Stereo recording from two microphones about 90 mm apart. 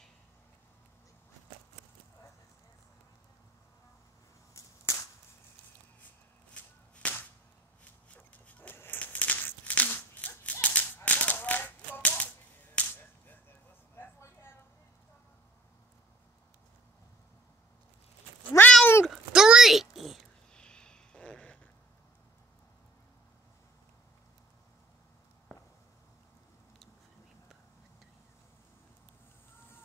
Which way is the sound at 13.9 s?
30° left (ahead or behind).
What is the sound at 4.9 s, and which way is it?
Whip, 30° left (ahead or behind).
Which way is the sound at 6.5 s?
15° left (ahead or behind).